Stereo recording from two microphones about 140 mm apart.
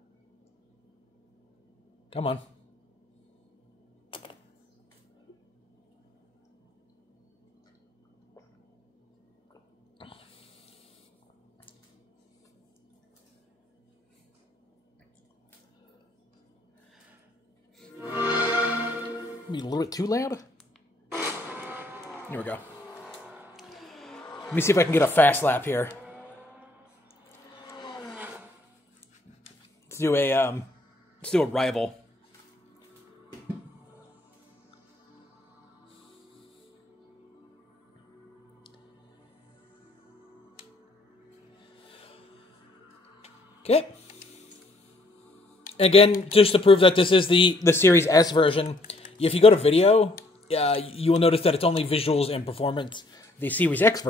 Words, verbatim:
Come on. Maybe a little bit too loud. Here we go. Let me see if I can get a fast lap here. Let's do a um, let's do a rival. Okay. Again, just to prove that this is the the Series S version, if you go to video, uh, you will notice that it's only visuals and performance. The Series X version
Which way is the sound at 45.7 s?
45° left (ahead or behind).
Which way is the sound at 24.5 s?
20° left (ahead or behind).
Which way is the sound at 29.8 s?
20° left (ahead or behind).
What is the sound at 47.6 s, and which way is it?
Speech, 20° left (ahead or behind).